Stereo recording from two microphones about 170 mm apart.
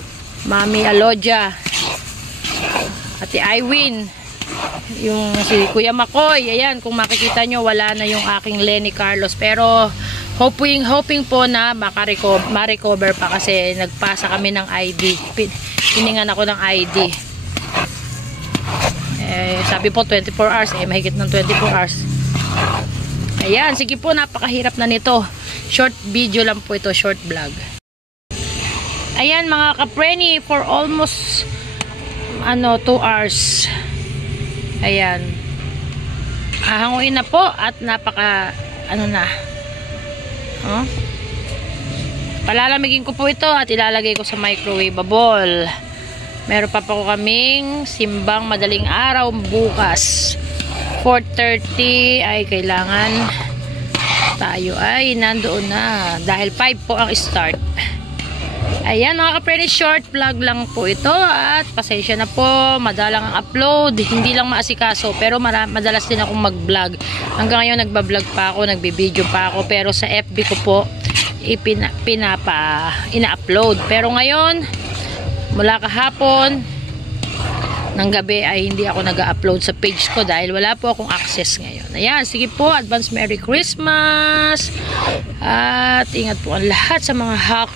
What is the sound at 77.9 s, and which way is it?
Speech, 5° right (ahead or behind).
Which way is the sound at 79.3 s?
30° right (ahead or behind).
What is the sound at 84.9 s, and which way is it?
Speech, 25° left (ahead or behind).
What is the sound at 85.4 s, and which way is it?
Speech, 5° right (ahead or behind).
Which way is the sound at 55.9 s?
25° right (ahead or behind).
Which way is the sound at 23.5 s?
5° right (ahead or behind).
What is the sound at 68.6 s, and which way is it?
Speech, centre (ahead or behind).